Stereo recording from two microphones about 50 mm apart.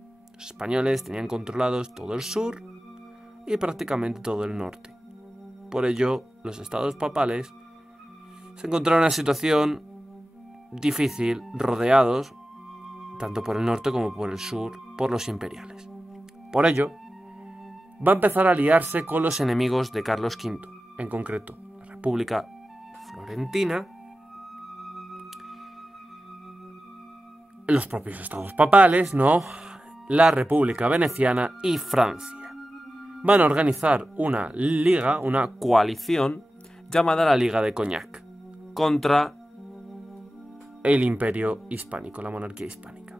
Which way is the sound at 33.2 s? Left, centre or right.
Right.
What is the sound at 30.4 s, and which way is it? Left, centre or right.
Speech, right.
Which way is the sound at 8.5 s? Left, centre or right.
Centre.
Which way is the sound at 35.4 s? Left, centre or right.
Centre.